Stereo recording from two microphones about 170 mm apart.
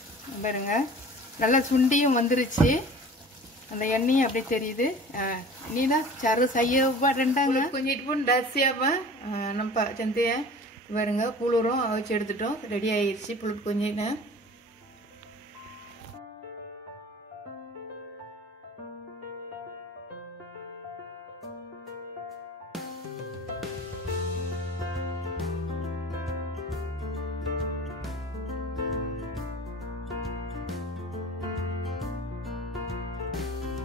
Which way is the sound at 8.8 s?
40° left (ahead or behind).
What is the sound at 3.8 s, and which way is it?
Speech, 50° left (ahead or behind).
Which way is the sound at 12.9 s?
40° left (ahead or behind).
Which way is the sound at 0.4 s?
50° left (ahead or behind).